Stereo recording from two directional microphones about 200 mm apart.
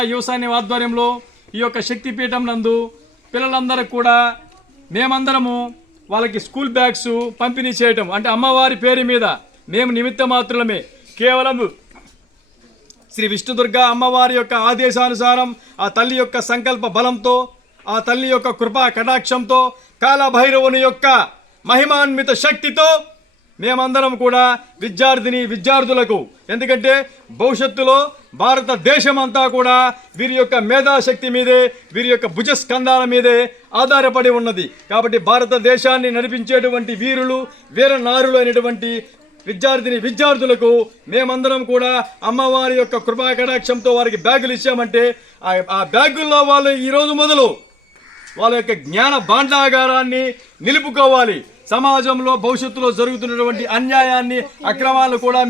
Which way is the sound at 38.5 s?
10° right (ahead or behind).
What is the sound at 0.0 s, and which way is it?
A man's voice, 5° right (ahead or behind).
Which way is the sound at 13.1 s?
10° right (ahead or behind).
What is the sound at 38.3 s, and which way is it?
A man's voice, 30° right (ahead or behind).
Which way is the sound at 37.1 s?
5° right (ahead or behind).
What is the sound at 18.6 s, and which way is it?
A man's voice, 10° right (ahead or behind).